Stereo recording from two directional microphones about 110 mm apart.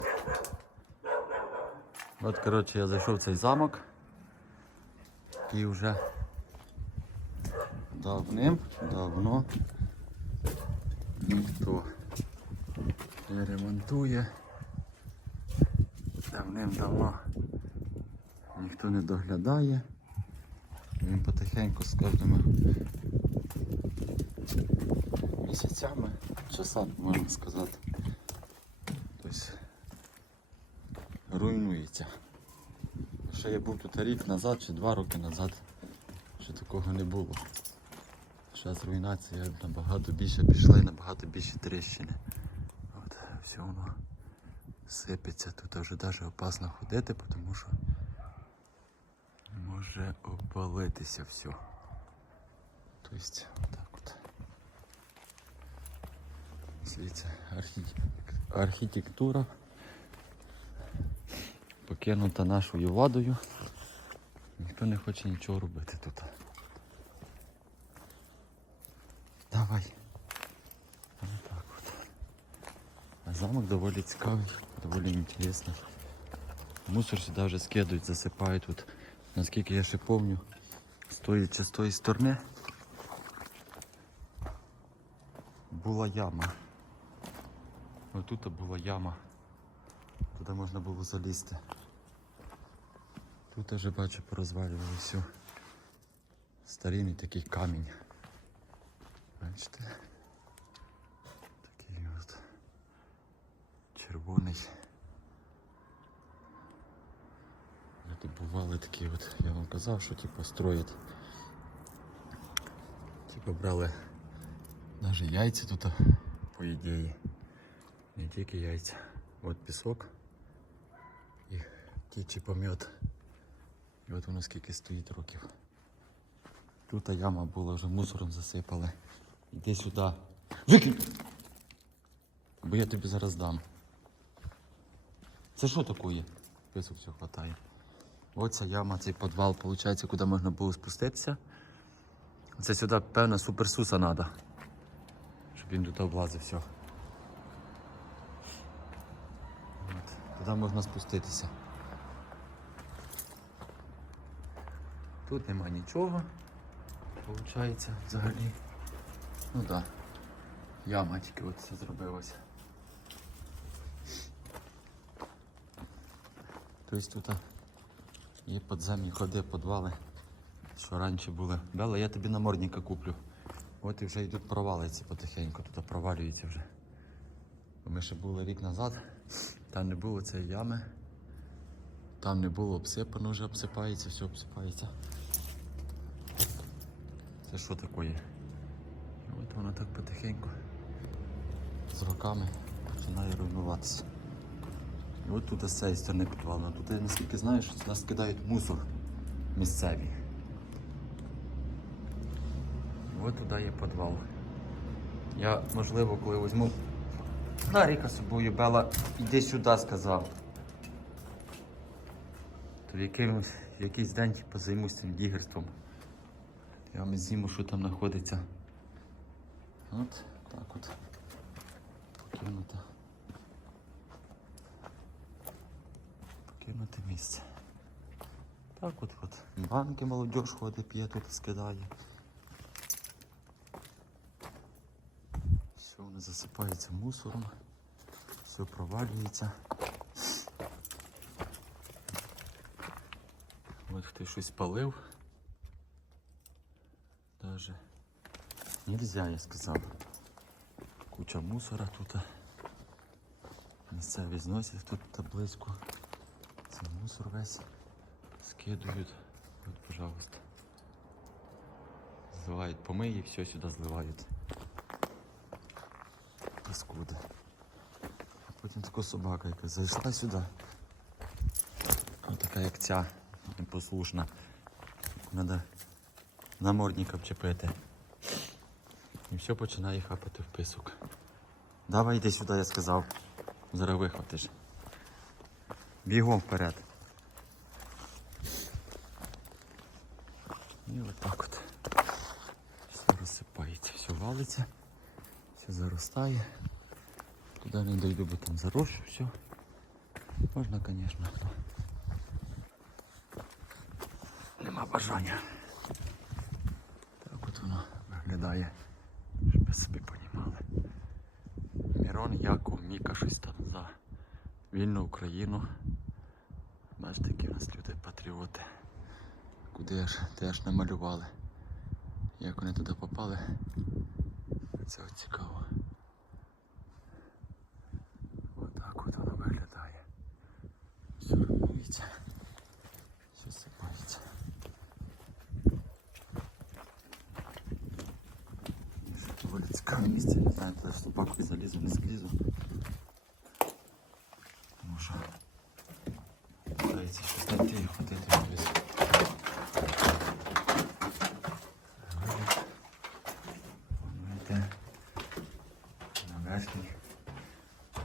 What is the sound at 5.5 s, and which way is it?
Speech, 30° right (ahead or behind).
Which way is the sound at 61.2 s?
20° right (ahead or behind).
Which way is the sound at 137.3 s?
30° right (ahead or behind).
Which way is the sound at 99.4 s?
35° right (ahead or behind).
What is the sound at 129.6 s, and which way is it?
Speech, 70° right (ahead or behind).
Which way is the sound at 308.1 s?
25° right (ahead or behind).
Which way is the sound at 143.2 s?
30° right (ahead or behind).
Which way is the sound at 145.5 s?
15° right (ahead or behind).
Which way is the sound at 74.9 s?
30° right (ahead or behind).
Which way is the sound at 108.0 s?
55° right (ahead or behind).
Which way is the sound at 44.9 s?
25° right (ahead or behind).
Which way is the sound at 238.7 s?
25° right (ahead or behind).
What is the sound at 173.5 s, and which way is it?
Speech, 30° right (ahead or behind).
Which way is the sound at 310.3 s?
25° right (ahead or behind).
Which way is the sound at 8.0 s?
35° right (ahead or behind).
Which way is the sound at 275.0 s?
30° right (ahead or behind).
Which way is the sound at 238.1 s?
30° right (ahead or behind).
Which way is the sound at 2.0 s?
5° right (ahead or behind).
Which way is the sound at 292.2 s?
40° right (ahead or behind).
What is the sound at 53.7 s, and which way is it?
Clip-clop, 35° right (ahead or behind).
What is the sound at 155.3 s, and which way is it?
Speech, 25° right (ahead or behind).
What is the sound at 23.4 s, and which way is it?
Horse, 20° right (ahead or behind).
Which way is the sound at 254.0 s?
25° right (ahead or behind).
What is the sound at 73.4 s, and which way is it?
Speech, 25° right (ahead or behind).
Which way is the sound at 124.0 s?
35° right (ahead or behind).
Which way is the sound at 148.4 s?
15° right (ahead or behind).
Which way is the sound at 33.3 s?
40° right (ahead or behind).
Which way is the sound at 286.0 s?
25° right (ahead or behind).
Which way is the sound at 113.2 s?
30° right (ahead or behind).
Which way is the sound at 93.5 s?
45° right (ahead or behind).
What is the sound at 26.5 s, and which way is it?
Speech, 50° right (ahead or behind).